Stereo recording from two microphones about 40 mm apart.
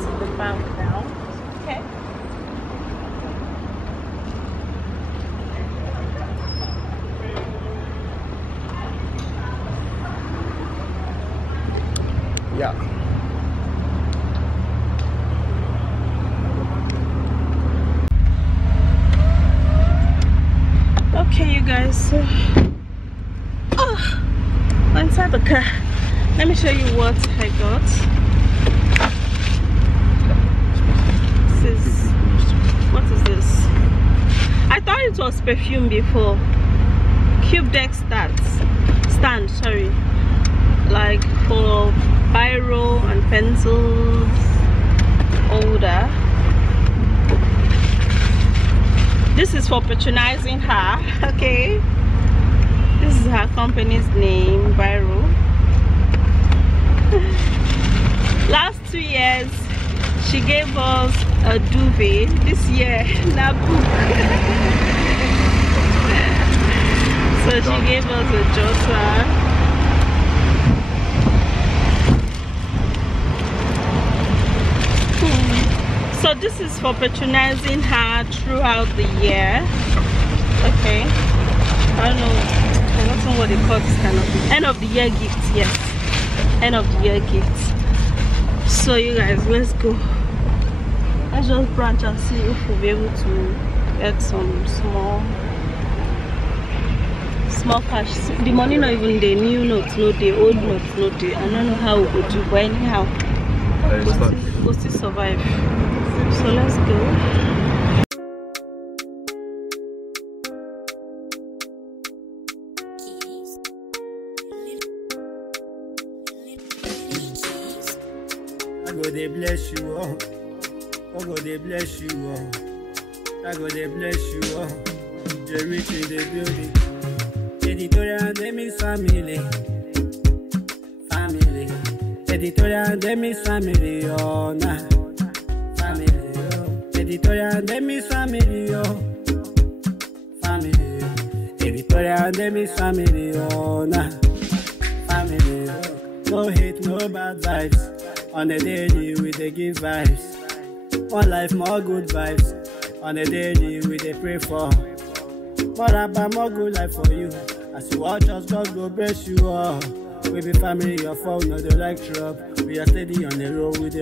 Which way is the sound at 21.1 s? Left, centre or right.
Centre.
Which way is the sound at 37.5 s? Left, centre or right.
Centre.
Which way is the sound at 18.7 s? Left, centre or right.
Centre.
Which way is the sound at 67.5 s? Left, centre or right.
Centre.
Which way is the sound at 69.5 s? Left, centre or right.
Centre.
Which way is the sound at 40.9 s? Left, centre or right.
Centre.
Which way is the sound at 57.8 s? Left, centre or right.
Left.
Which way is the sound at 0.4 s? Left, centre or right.
Centre.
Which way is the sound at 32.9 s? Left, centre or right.
Centre.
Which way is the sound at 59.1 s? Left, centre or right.
Centre.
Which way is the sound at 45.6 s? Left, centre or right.
Centre.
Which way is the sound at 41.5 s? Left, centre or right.
Centre.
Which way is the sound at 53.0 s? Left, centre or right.
Centre.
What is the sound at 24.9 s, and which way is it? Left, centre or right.
Speech, centre.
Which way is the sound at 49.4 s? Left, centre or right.
Centre.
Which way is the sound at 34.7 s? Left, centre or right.
Centre.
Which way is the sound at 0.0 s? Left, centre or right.
Left.